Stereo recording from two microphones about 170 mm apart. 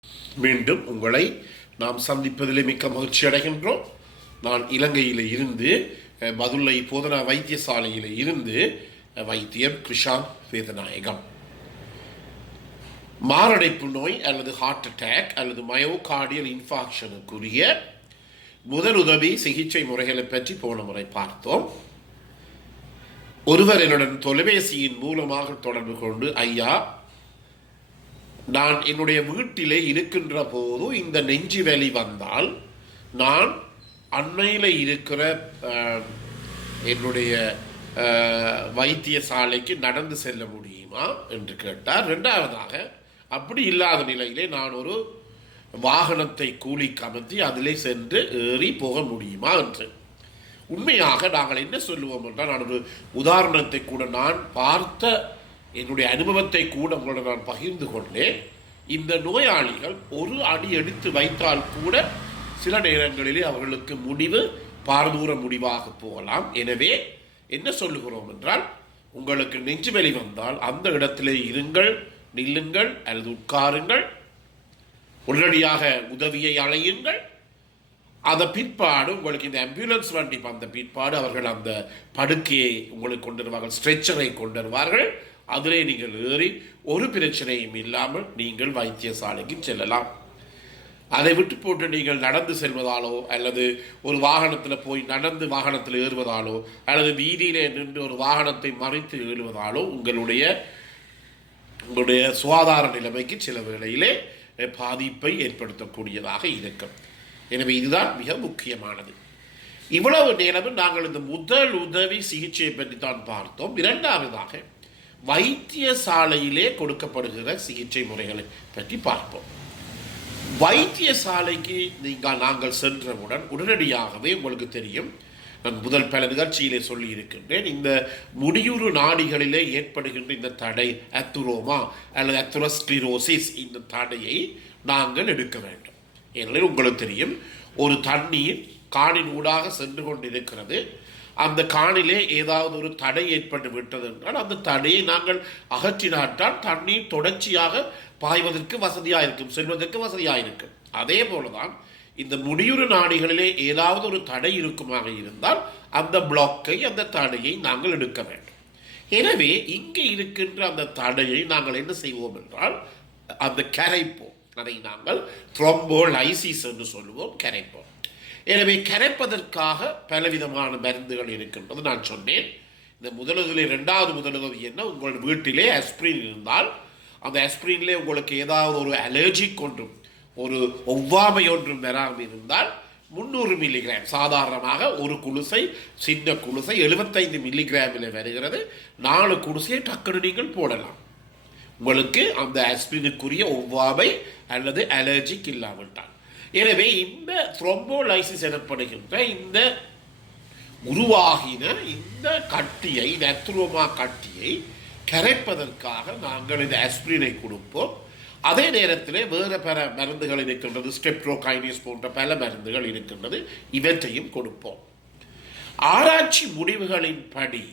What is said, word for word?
மீண்டும் உங்களை நாம் சந்திப்பதிலே மிக்க மகிழ்ச்சி அடைகின்றோம். நான் இலங்கையில் இருந்து பதுளை போதனா வைத்தியசாலையில் இருந்து வைத்தியர் கிருஷாந்த் வேதநாயகம். மாரடைப்பு நோய் அல்லது ஹார்ட் அட்டாக் அல்லது மயோகார்டியல் இன்ஃபாக்ஷனுக்குரிய முதலுதவி சிகிச்சை முறைகளை பற்றி போன முறை பார்த்தோம். ஒருவர் என்னுடன் தொலைபேசியின் மூலமாக தொடர்பு கொண்டு, ஐயா, நான் என்னுடைய வீட்டிலே இருக்கின்ற போது இந்த நெஞ்சு வலி வந்தால் நான் அண்மையில் இருக்கிற என்னுடைய வைத்தியசாலைக்கு நடந்து செல்ல முடியுமா என்று கேட்டார். ரெண்டாவதாக, அப்படி இல்லாத நிலையிலே நான் ஒரு வாகனத்தை கூலிக்கு அமர்த்தி அதிலே சென்று ஏறி போக முடியுமா என்று. உண்மையாக நாங்கள் என்ன சொல்லுவோம் என்றால், நான் ஒரு உதாரணத்தை கூட நான் பார்த்த என்னுடைய அனுபவத்தை கூட உங்களோட நான் பகிர்ந்து கொண்டேன். இந்த நோயாளிகள் ஒரு அடி எடுத்து வைத்தால் கூட சில நேரங்களிலே அவர்களுக்கு முடிவு பாரதூர முடிவாக போகலாம். எனவே என்ன சொல்லுகிறோம் என்றால், உங்களுக்கு நெஞ்சு வலி வந்தால் அந்த இடத்திலே இருங்கள், நில்லுங்கள் அல்லது உட்காருங்கள், உடனடியாக உதவியை அழையுங்கள். அந்த பிற்பாடு உங்களுக்கு இந்த ஆம்புலன்ஸ் வண்டி வந்த பிற்பாடு அவர்கள் அந்த படுக்கையை உங்களுக்கு கொண்டு வருவார்கள், ஸ்ட்ரெச்சரை கொண்டு வருவார்கள். அதிலே நீங்கள் ஏறி ஒரு பிரச்சனையும் இல்லாமல் நீங்கள் வைத்தியசாலைக்கு செல்லலாம். அதை விட்டு போட்டு நீங்கள் நடந்து செல்வதாலோ அல்லது ஒரு வாகனத்தில் போய் நடந்து வாகனத்தில் ஏறுவதாலோ அல்லது வீதியிலே நின்று ஒரு வாகனத்தை மறைத்து ஏறுவதாலோ உங்களுடைய உங்களுடைய சுகாதார நிலைமைக்கு சில வேளையிலே பாதிப்பை ஏற்படுத்தக்கூடியதாக இருக்கும். எனவே இதுதான் மிக முக்கியமானது. இவ்வளவு நேரமும் நாங்கள் இந்த முதல் உதவி சிகிச்சையை பற்றி தான் பார்த்தோம். இரண்டாவதாக வைத்தியசாலையிலே கொடுக்கப்படுகிற சிகிச்சை முறைகளை பற்றி பார்ப்போம். வைத்தியசாலைக்கு நீங்கள் நாங்கள் சென்றவுடன் உடனடியாகவே உங்களுக்கு தெரியும், நான் முதல் பல நிகழ்ச்சியிலே சொல்லி இருக்கின்றேன், இந்த முடியுறு நாடிகளிலே ஏற்படுகின்ற இந்த தடை அத்துரோமா அல்லது அத்துரோஸ்க்ளிரோசிஸ், இந்த தடையை நாங்கள் எடுக்க வேண்டும். ஏனெனில் உங்களுக்கு தெரியும், ஒரு தண்ணீர் காணின் ஊடாக சென்று கொண்டிருக்கிறது. அந்த காணிலே ஏதாவது ஒரு தடை ஏற்பட்டு விட்டது என்றால் அந்த தடையை நாங்கள் அகற்றினால்தான் தண்ணீர் தொடர்ச்சியாக பாய்வதற்கு வசதியாக இருக்கும், செல்வதற்கு வசதியாக இருக்கும். அதே போலதான் இந்த முடியுறு நாடிகளிலே ஏதாவது ஒரு தடை இருக்குமாக இருந்தால் அந்த பிளாக்கை, அந்த தடையை நாங்கள் எடுக்க வேண்டும். எனவே இங்கே இருக்கின்ற அந்த தடையை நாங்கள் என்ன செய்வோம் என்றால் அந்த கரைப்போம். அதை நாங்கள் த்ரோம்போலைசிஸ் என்று சொல்லுவோம், கரைப்போம். எனவே கரைப்பதற்காக பலவிதமான மருந்துகள் இருக்கின்றது. நான் சொன்னேன், இந்த முதலுதவி இரண்டாவது முதலுதவி என்ன, உங்கள் வீட்டிலே ஆஸ்பிரின் இருந்தால் அந்த ஆஸ்பிரின்லே உங்களுக்கு ஏதாவது ஒரு அலர்ஜிக் ஒன்றும் ஒரு ஒவ்வாமை ஒன்றும் வராமல் இருந்தால் முந்நூறு மில்லிகிராம், சாதாரணமாக ஒரு குளுசை, சின்ன குளுசை எழுபத்தைந்து மில்லிகிராமில் வருகிறது. நாலு குளுசையை டக்குனு நீங்கள் போடலாம். உங்களுக்கு அந்த ஆஸ்பிரினுக்குரிய ஒவ்வாமை அல்லது அலர்ஜிக் இல்லாவிட்டால். எனவே இந்த த்ரோம்போலைசிஸ் எனப்படுகின்ற இந்த உருவாகின இந்த கட்டியை, இந்த அத்ரோமா கட்டியை கரைப்பதற்காக நாங்கள் இந்த ஆஸ்பிரினை கொடுப்போம். அதே நேரத்தில் வேறு பல மருந்துகள் இருக்கின்றது, ஸ்ட்ரெப்டோகைனேஸ் போன்ற பல மருந்துகள் இருக்கின்றது, இவற்றையும் கொடுப்போம். ஆராய்ச்சி முடிவுகளின்படி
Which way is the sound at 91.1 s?
25° left (ahead or behind).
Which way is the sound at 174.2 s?
25° left (ahead or behind).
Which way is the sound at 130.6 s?
25° left (ahead or behind).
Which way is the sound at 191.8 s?
25° left (ahead or behind).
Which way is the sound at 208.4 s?
25° left (ahead or behind).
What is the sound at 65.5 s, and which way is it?
A man's voice, 25° left (ahead or behind).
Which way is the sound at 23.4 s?
30° left (ahead or behind).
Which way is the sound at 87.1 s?
25° left (ahead or behind).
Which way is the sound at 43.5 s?
25° left (ahead or behind).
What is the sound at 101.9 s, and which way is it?
A man's voice, 25° left (ahead or behind).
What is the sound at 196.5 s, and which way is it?
A man's voice, 25° left (ahead or behind).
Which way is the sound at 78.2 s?
25° left (ahead or behind).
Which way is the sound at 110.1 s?
25° left (ahead or behind).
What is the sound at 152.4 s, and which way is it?
A man's voice, 25° left (ahead or behind).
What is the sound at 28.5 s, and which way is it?
A man's voice, 25° left (ahead or behind).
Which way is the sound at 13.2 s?
25° left (ahead or behind).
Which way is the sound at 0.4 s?
25° left (ahead or behind).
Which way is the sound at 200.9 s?
25° left (ahead or behind).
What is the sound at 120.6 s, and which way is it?
A man's voice, 25° left (ahead or behind).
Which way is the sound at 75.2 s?
25° left (ahead or behind).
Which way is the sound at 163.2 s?
25° left (ahead or behind).